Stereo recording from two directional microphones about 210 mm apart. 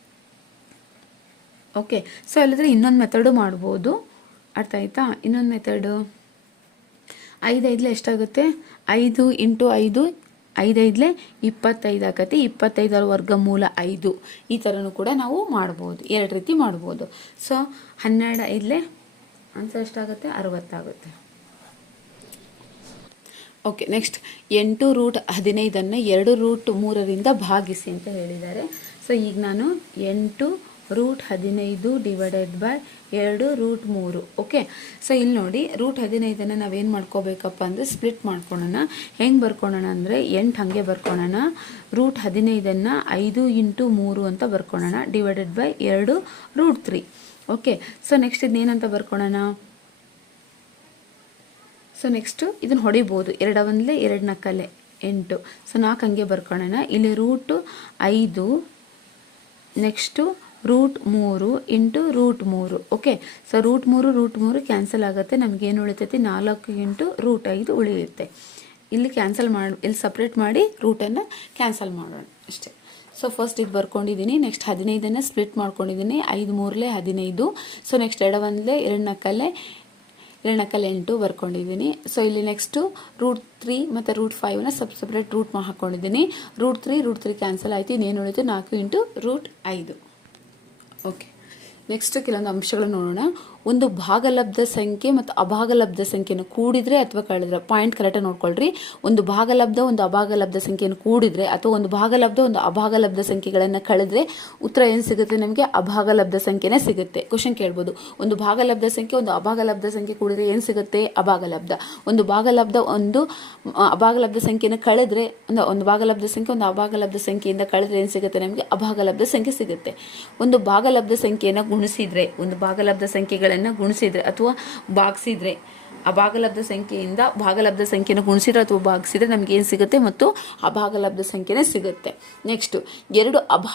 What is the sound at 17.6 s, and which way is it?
Speech, 50° left (ahead or behind).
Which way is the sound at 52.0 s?
55° left (ahead or behind).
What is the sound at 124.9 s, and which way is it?
A woman's voice, 30° left (ahead or behind).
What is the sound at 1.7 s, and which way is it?
Speech, 55° left (ahead or behind).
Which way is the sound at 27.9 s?
50° left (ahead or behind).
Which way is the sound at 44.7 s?
55° left (ahead or behind).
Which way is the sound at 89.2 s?
25° left (ahead or behind).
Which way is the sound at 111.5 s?
20° left (ahead or behind).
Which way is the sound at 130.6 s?
25° left (ahead or behind).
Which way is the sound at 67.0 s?
55° left (ahead or behind).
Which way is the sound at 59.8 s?
55° left (ahead or behind).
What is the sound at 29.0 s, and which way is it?
A woman's voice, 55° left (ahead or behind).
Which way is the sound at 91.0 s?
40° left (ahead or behind).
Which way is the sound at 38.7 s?
50° left (ahead or behind).